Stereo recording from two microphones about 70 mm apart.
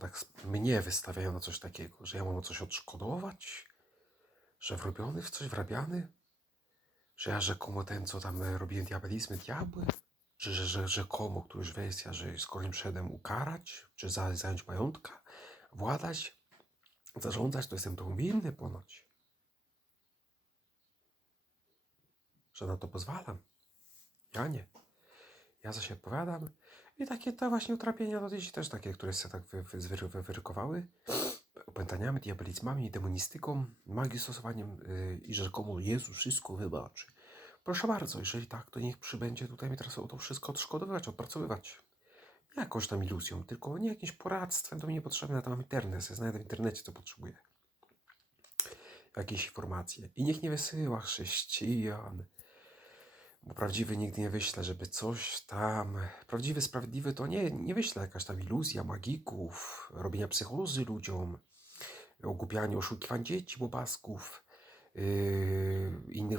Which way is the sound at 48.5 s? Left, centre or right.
Centre.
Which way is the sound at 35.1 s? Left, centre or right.
Right.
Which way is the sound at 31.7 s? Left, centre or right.
Centre.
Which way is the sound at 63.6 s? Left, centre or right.
Centre.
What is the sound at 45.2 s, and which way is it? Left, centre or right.
Speech, centre.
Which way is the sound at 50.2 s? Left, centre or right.
Right.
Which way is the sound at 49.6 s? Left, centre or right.
Centre.